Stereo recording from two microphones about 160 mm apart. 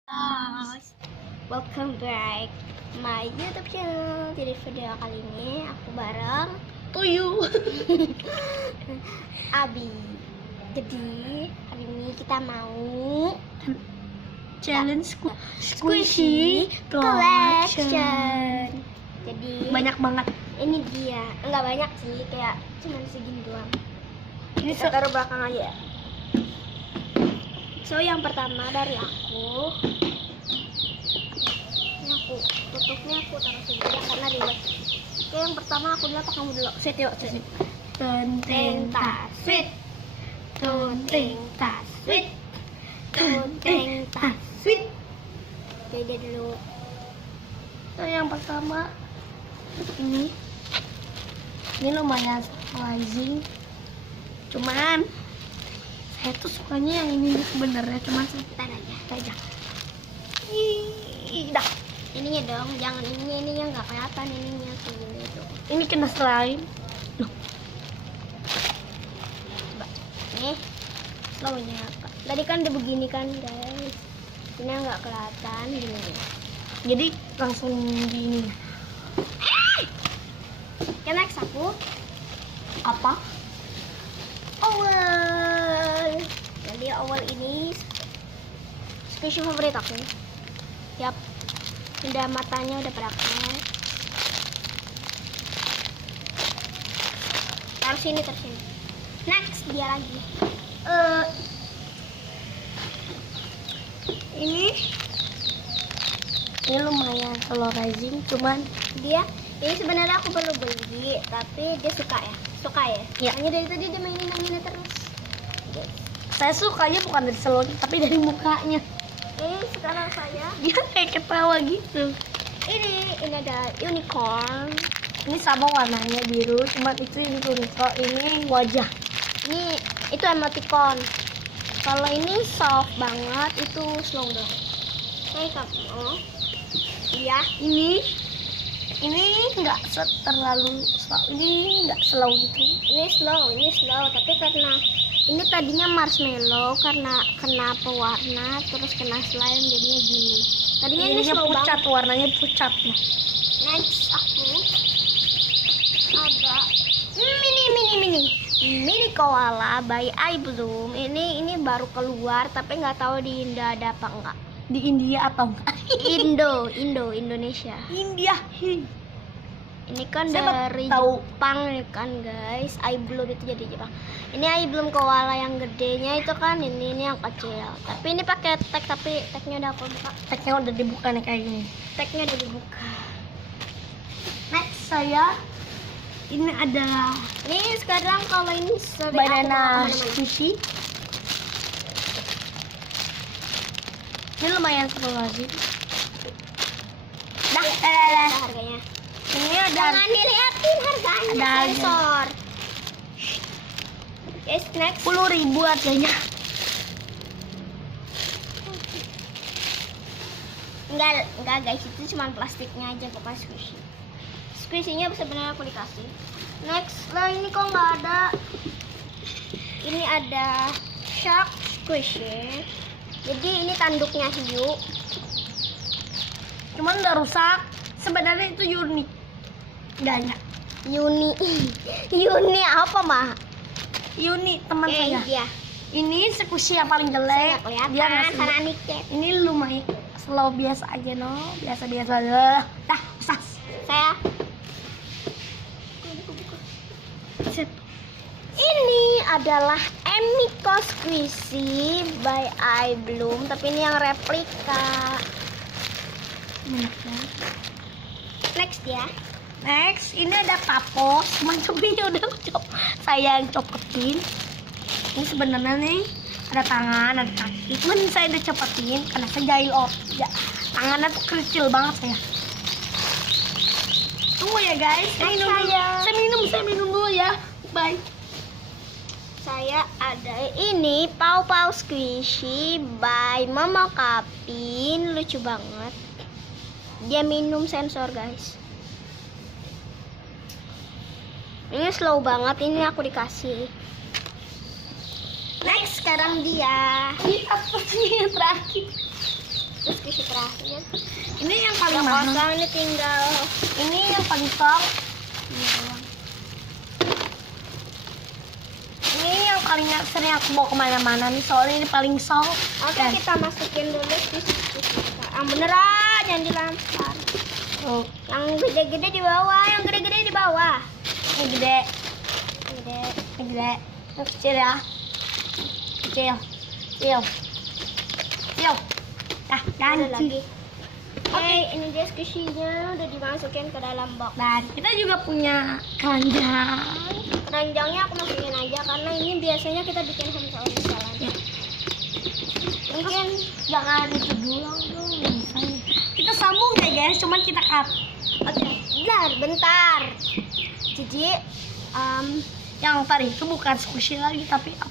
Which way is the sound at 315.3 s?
10° left (ahead or behind).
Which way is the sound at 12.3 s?
20° left (ahead or behind).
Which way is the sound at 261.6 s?
15° left (ahead or behind).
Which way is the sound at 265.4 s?
10° left (ahead or behind).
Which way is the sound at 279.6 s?
5° left (ahead or behind).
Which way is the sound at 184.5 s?
5° left (ahead or behind).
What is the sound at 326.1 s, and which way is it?
Speech, 10° left (ahead or behind).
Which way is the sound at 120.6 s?
15° left (ahead or behind).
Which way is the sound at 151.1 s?
10° left (ahead or behind).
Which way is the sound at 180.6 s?
5° right (ahead or behind).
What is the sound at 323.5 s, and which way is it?
Speech, 10° left (ahead or behind).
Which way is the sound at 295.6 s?
15° left (ahead or behind).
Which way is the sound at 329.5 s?
10° left (ahead or behind).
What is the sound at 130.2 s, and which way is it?
Speech, 5° left (ahead or behind).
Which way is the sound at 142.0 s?
20° left (ahead or behind).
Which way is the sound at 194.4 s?
15° left (ahead or behind).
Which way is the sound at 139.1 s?
20° left (ahead or behind).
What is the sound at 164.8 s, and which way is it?
Speech, 10° left (ahead or behind).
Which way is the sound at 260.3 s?
15° left (ahead or behind).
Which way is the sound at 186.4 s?
10° left (ahead or behind).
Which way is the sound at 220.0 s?
10° left (ahead or behind).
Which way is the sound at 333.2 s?
10° left (ahead or behind).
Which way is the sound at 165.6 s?
5° left (ahead or behind).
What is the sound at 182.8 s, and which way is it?
Speech, 10° left (ahead or behind).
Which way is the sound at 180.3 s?
20° left (ahead or behind).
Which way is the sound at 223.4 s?
15° left (ahead or behind).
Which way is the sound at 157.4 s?
Centre (ahead or behind).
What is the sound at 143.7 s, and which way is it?
A child's voice, 15° left (ahead or behind).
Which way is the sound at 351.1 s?
15° left (ahead or behind).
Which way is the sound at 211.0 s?
10° left (ahead or behind).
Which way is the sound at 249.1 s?
20° left (ahead or behind).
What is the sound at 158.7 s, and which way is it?
A child's voice, 15° left (ahead or behind).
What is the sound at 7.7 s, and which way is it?
A child's voice, 20° left (ahead or behind).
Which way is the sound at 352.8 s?
10° left (ahead or behind).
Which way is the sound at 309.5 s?
10° left (ahead or behind).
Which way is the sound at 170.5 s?
Centre (ahead or behind).